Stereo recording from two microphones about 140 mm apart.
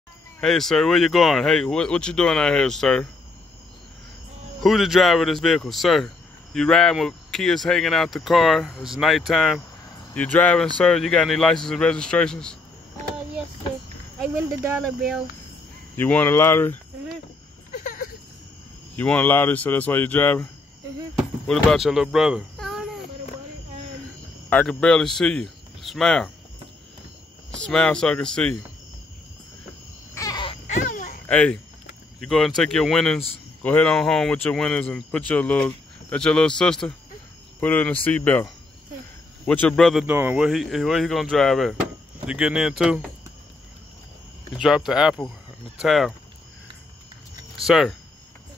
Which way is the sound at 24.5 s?
5° left (ahead or behind).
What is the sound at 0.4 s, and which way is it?
Speech, 5° left (ahead or behind).